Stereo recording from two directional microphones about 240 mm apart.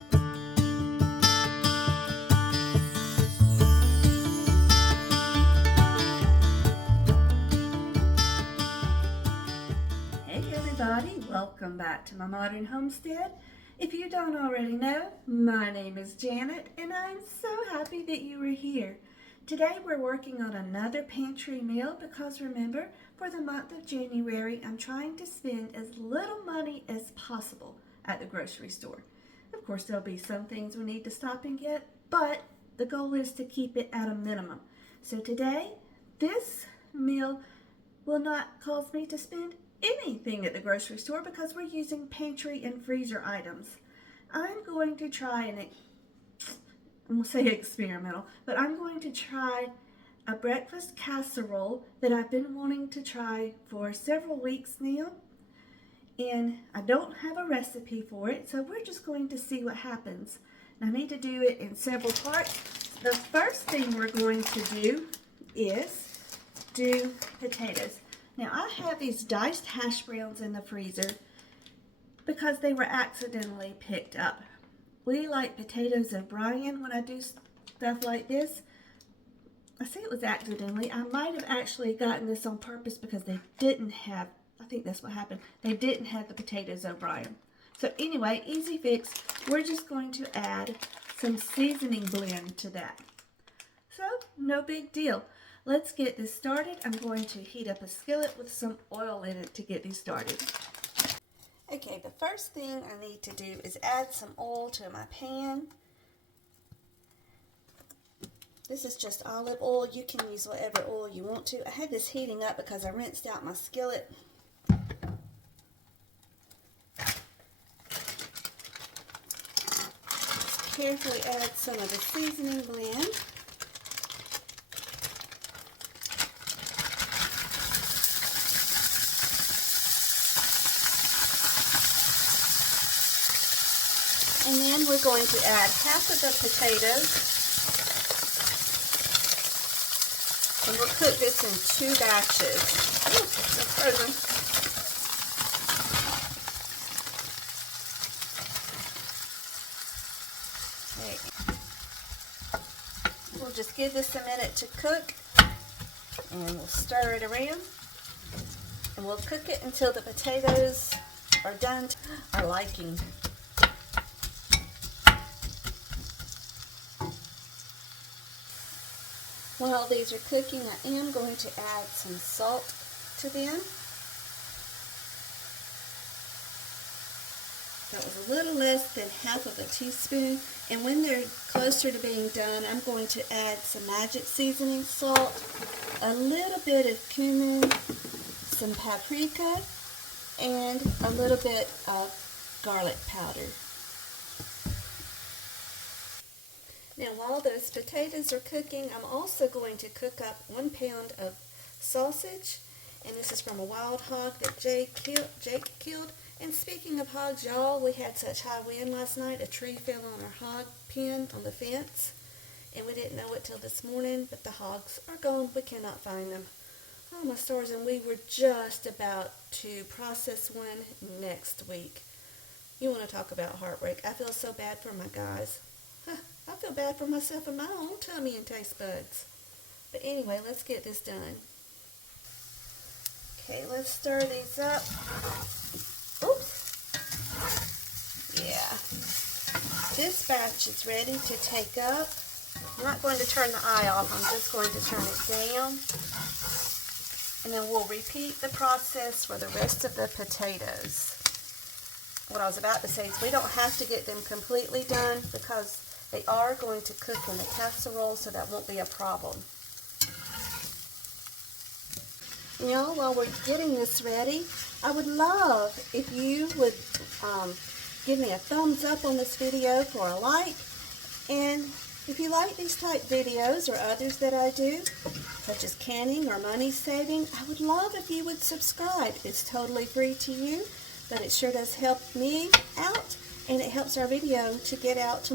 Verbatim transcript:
Welcome back to my modern homestead. If you don't already know, my name is Janet and I'm so happy that you are here. Today we're working on another pantry meal because remember, for the month of January I'm trying to spend as little money as possible at the grocery store. Of course there'll be some things we need to stop and get, but the goal is to keep it at a minimum. So today this meal will not cause me to spend anything at the grocery store because we're using pantry and freezer items. I'm going to try an, I'm going to say experimental, but I'm going to try a breakfast casserole that I've been wanting to try for several weeks now. And I don't have a recipe for it, so we're just going to see what happens. And I need to do it in several parts. The first thing we're going to do is do potatoes. Now I have these diced hash browns in the freezer because they were accidentally picked up. We like potatoes O'Brien when I do stuff like this. I say it was accidentally. I might have actually gotten this on purpose because they didn't have, I think that's what happened, they didn't have the potatoes O'Brien. So anyway, easy fix. We're just going to add some seasoning blend to that. So no big deal. Let's get this started. I'm going to heat up a skillet with some oil in it to get these started. Okay, the first thing I need to do is add some oil to my pan. This is just olive oil. You can use whatever oil you want to. I had this heating up because I rinsed out my skillet. Just carefully add some of the seasoning blend. And then we're going to add half of the potatoes, and we'll cook this in two batches. Ooh, that's frozen. Okay. We'll just give this a minute to cook, and we'll stir it around, and we'll cook it until the potatoes are done to our liking. While these are cooking, I am going to add some salt to them. That was a little less than half of a teaspoon. And when they're closer to being done, I'm going to add some magic seasoning salt, a little bit of cumin, some paprika, and a little bit of garlic powder. Now while those potatoes are cooking, I'm also going to cook up one pound of sausage, and this is from a wild hog that Jake killed. Jake killed. And speaking of hogs, y'all, we had such high wind last night, a tree fell on our hog pen on the fence, and we didn't know it till this morning, but the hogs are gone. We cannot find them. Oh my stars, and we were just about to process one next week. You want to talk about heartbreak. I feel so bad for my guys. I feel bad for myself and my own tummy and taste buds. But anyway, let's get this done. Okay, let's stir these up. Oops. Yeah. This batch is ready to take up. I'm not going to turn the eye off. I'm just going to turn it down. And then we'll repeat the process for the rest of the potatoes. What I was about to say is we don't have to get them completely done because they are going to cook in the casserole, so that won't be a problem. Y'all, while we're getting this ready, I would love if you would um, give me a thumbs up on this video for a like. And if you like these type videos or others that I do, such as canning or money saving, I would love if you would subscribe. It's totally free to you, but it sure does help me out, and it helps our video to get out to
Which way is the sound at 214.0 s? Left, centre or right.
Left.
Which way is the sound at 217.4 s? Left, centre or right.
Left.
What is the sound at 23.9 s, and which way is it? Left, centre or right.
A woman's voice, centre.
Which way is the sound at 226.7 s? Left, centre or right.
Left.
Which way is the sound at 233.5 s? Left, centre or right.
Centre.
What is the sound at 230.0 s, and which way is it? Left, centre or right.
A woman's voice, left.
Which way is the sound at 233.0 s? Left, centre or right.
Centre.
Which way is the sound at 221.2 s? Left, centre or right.
Left.